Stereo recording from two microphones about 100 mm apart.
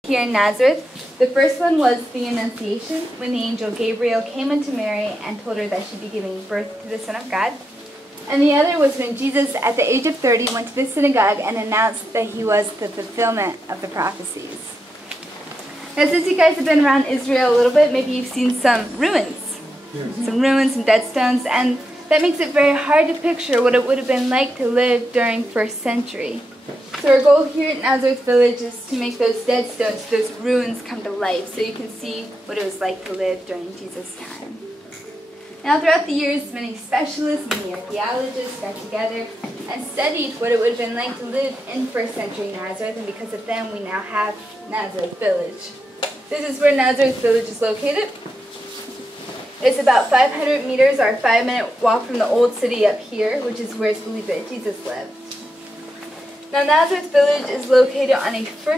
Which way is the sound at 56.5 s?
Centre (ahead or behind).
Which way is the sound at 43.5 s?
15° right (ahead or behind).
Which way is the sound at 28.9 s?
5° right (ahead or behind).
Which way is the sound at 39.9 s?
25° right (ahead or behind).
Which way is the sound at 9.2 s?
25° right (ahead or behind).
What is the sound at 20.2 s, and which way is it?
A woman's voice, 5° right (ahead or behind).